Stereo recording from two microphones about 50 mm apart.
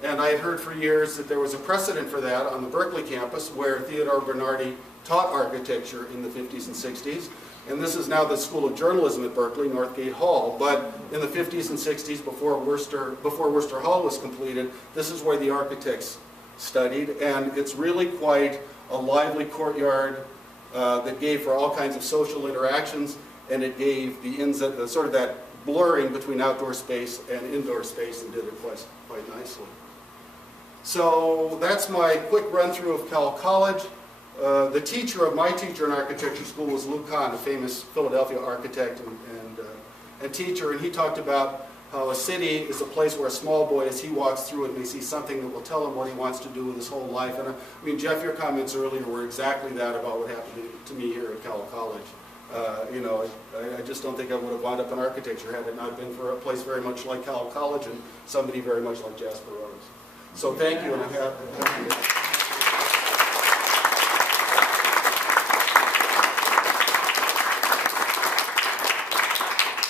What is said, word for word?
And I had heard for years that there was a precedent for that on the Berkeley campus where Theodore Bernardi taught architecture in the fifties and sixties. And this is now the School of Journalism at Berkeley, Northgate Hall. But in the fifties and sixties, before Worcester, before Worcester Hall was completed, this is where the architects studied. And it's really quite a lively courtyard uh, that gave for all kinds of social interactions. And it gave the, ins the sort of that blurring between outdoor space and indoor space, and did it quite, quite nicely. So that's my quick run through of Cal College. Uh, the teacher of my teacher in architecture school was Lou Kahn, a famous Philadelphia architect and, and, uh, and teacher, and he talked about how a city is a place where a small boy, as he walks through it, may see something that will tell him what he wants to do with his whole life. And uh, I mean, Jeff, your comments earlier were exactly that about what happened to, to me here at Cal College. Uh, you know, I, I just don't think I would have wound up in architecture had it not been for a place very much like Cal College and somebody very much like Jasper Rose. So thank you, and I'm happy to...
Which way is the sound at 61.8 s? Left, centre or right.
Left.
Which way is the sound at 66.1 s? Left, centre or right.
Left.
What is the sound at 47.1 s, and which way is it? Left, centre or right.
A man's voice, centre.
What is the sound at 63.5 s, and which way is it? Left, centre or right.
Applause, left.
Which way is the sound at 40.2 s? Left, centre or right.
Centre.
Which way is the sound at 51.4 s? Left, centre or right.
Centre.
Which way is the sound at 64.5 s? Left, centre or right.
Left.